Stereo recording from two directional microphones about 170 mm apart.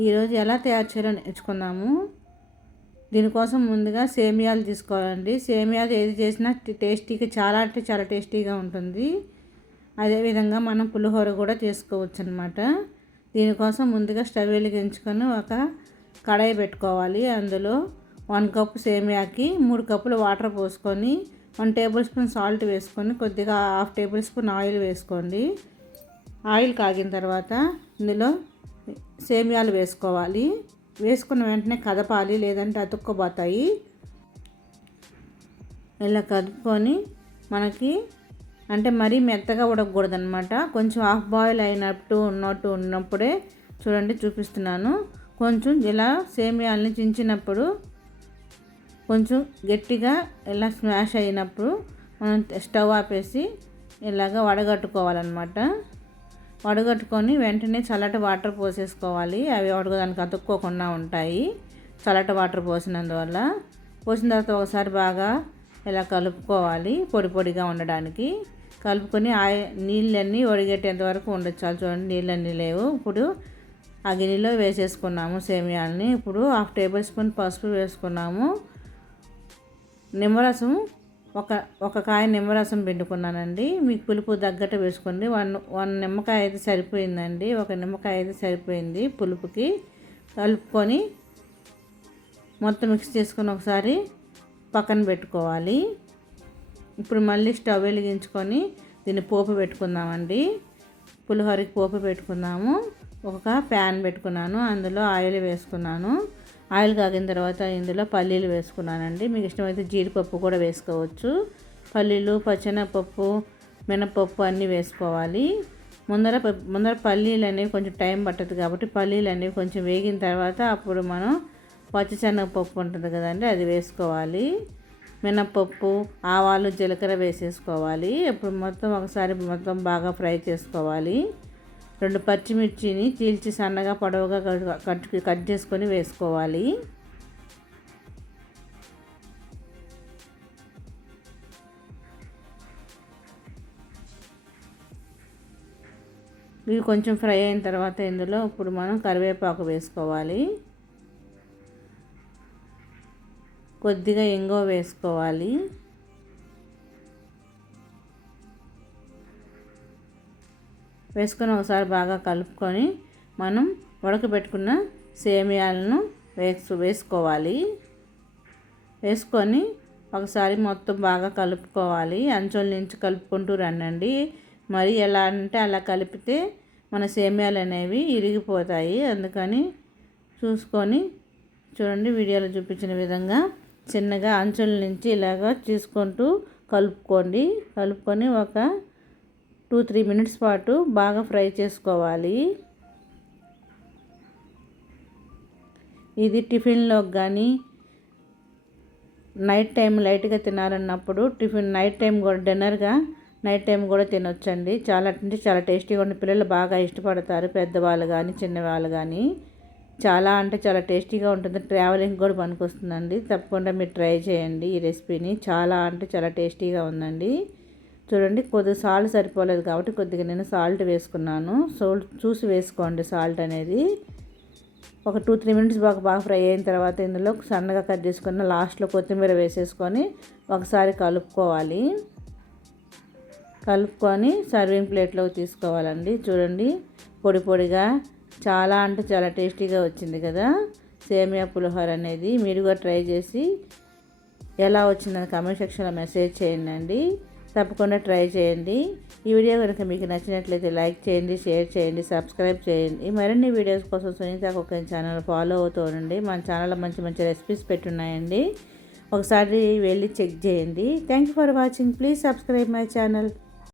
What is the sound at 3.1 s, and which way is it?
A woman's voice, 15° left (ahead or behind).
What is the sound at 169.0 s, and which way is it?
Speech, 15° left (ahead or behind).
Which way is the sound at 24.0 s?
15° left (ahead or behind).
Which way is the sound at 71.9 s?
10° left (ahead or behind).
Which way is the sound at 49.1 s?
15° left (ahead or behind).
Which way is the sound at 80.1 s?
10° left (ahead or behind).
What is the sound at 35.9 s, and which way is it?
Speech, 15° left (ahead or behind).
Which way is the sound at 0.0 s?
15° left (ahead or behind).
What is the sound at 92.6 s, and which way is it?
Speech, 15° left (ahead or behind).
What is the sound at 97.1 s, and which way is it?
A woman's voice, 15° left (ahead or behind).